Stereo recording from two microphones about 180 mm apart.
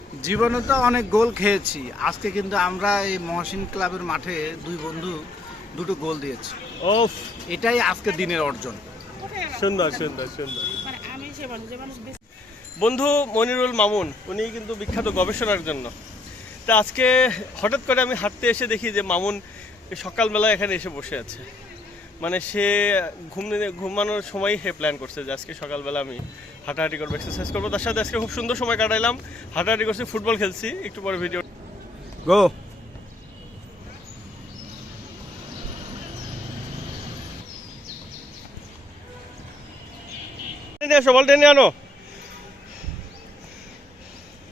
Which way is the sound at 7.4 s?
5° right (ahead or behind).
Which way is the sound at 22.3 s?
10° left (ahead or behind).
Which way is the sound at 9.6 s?
20° left (ahead or behind).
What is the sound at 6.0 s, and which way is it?
Speech, centre (ahead or behind).